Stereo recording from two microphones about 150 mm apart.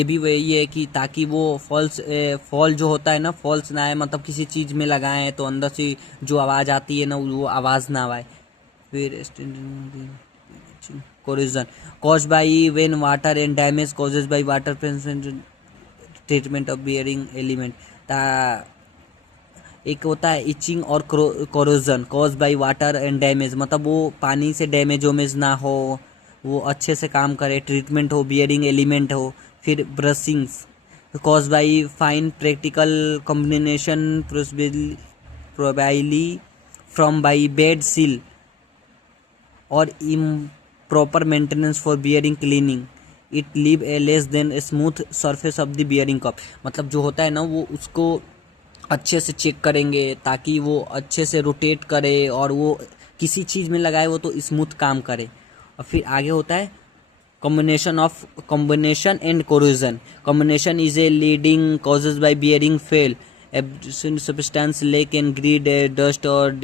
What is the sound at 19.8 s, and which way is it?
Speech, 40° left (ahead or behind).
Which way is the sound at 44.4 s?
40° left (ahead or behind).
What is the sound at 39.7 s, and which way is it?
Speech, 45° left (ahead or behind).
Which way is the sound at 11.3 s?
35° left (ahead or behind).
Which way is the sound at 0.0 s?
35° left (ahead or behind).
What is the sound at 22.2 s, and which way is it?
Speech, 45° left (ahead or behind).